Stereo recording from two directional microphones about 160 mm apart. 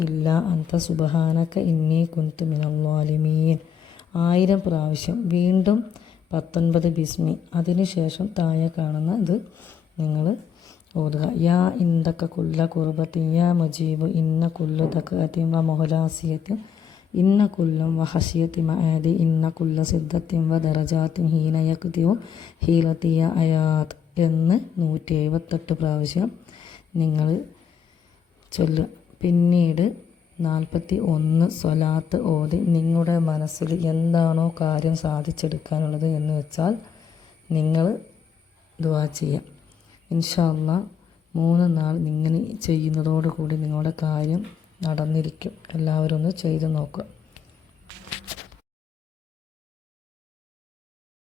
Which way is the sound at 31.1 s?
20° left (ahead or behind).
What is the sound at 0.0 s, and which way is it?
Speech, 25° left (ahead or behind).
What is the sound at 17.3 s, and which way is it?
Speech, 30° left (ahead or behind).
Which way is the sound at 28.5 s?
35° left (ahead or behind).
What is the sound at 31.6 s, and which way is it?
A woman's voice, 35° left (ahead or behind).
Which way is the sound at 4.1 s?
30° left (ahead or behind).